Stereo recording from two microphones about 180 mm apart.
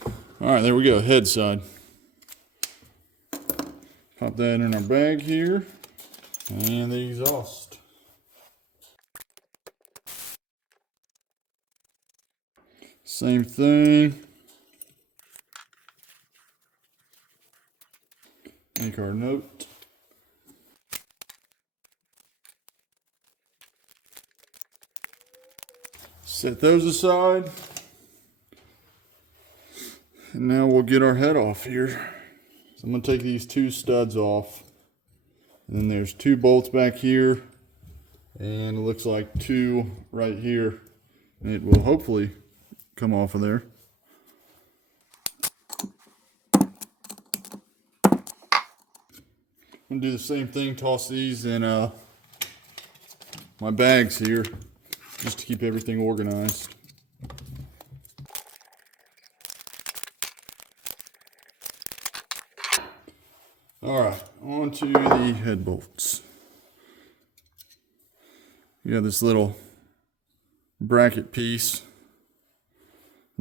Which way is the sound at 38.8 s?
45° right (ahead or behind).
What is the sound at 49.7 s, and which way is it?
Speech, 55° right (ahead or behind).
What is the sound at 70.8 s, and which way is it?
Speech, 90° right.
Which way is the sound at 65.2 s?
75° right (ahead or behind).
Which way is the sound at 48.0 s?
Centre (ahead or behind).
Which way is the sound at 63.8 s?
45° right (ahead or behind).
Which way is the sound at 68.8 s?
90° right.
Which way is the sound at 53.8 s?
60° right (ahead or behind).